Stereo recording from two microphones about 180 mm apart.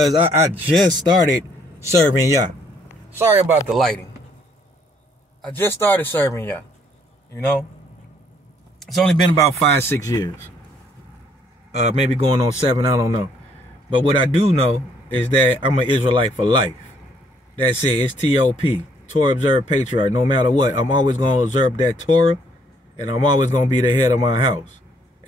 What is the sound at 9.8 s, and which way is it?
Speech, 20° left (ahead or behind).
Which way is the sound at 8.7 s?
Centre (ahead or behind).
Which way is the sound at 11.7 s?
40° right (ahead or behind).